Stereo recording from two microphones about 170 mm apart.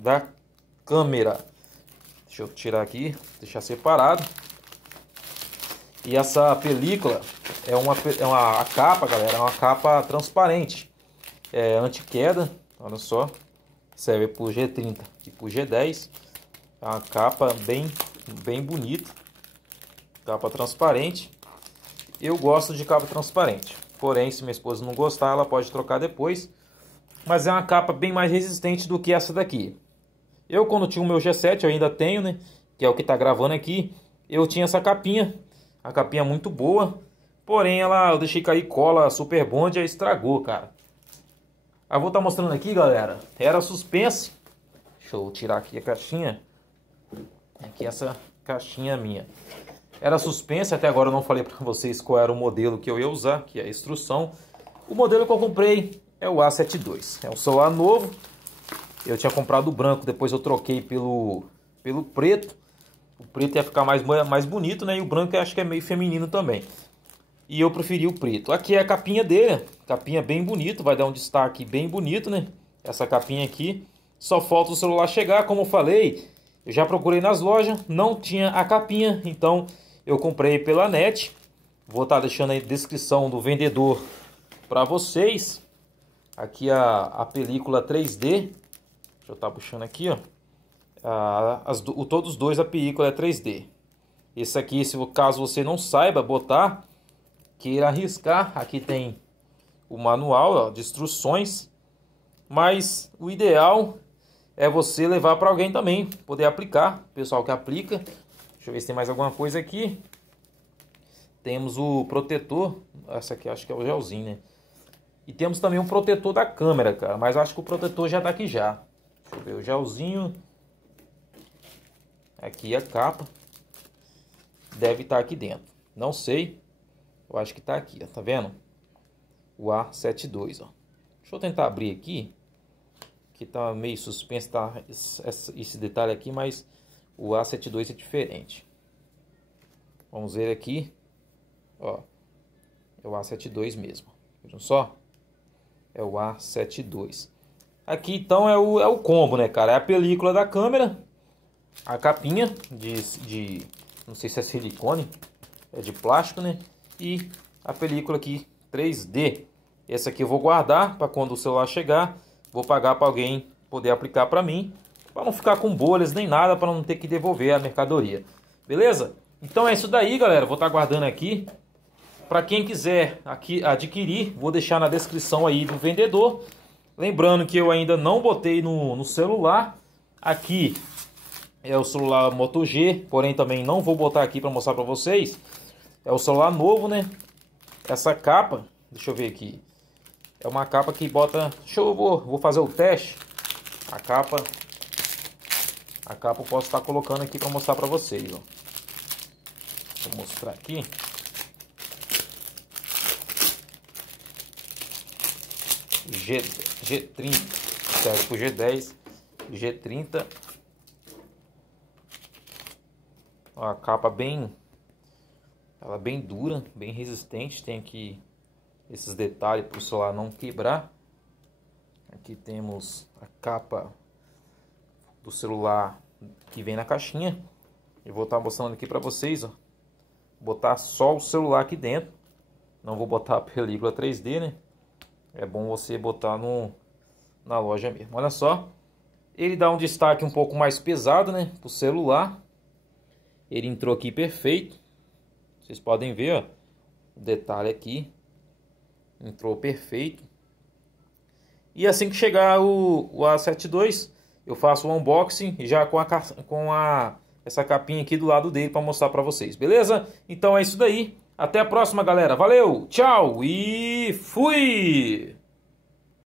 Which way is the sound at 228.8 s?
20° left (ahead or behind).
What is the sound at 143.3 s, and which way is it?
Speech, 5° right (ahead or behind).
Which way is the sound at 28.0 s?
10° left (ahead or behind).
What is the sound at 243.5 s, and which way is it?
Speech, 10° left (ahead or behind).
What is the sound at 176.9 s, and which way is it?
A man's voice, 5° left (ahead or behind).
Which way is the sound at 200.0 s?
5° left (ahead or behind).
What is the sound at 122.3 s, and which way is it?
Speech, 5° left (ahead or behind).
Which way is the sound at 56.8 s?
5° left (ahead or behind).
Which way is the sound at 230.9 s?
10° left (ahead or behind).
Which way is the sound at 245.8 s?
5° left (ahead or behind).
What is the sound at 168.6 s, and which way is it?
Speech, 5° right (ahead or behind).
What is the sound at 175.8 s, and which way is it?
Speech, 30° left (ahead or behind).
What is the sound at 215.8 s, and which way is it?
Speech, centre (ahead or behind).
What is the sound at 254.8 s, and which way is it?
Speech, centre (ahead or behind).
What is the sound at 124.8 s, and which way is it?
Speech, 5° left (ahead or behind).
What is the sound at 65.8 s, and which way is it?
Speech, 15° left (ahead or behind).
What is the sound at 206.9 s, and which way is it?
Speech, centre (ahead or behind).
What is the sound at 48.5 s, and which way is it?
Speech, 10° right (ahead or behind).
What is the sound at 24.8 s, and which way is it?
Speech, 10° right (ahead or behind).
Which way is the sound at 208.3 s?
Centre (ahead or behind).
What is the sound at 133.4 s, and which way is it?
Speech, centre (ahead or behind).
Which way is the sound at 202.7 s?
10° right (ahead or behind).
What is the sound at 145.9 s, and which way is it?
Speech, centre (ahead or behind).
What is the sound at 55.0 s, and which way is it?
Speech, 20° left (ahead or behind).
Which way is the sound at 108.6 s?
15° left (ahead or behind).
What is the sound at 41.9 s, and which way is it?
Speech, 5° left (ahead or behind).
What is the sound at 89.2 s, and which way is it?
Speech, 5° left (ahead or behind).